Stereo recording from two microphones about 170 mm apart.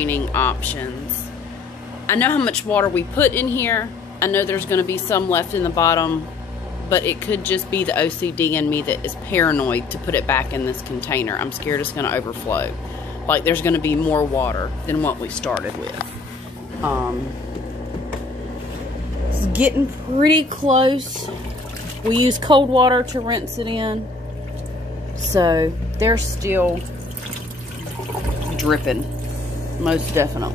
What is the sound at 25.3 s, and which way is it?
Speech, 20° right (ahead or behind).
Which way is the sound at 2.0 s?
10° left (ahead or behind).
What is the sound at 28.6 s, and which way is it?
Speech, centre (ahead or behind).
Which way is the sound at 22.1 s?
30° right (ahead or behind).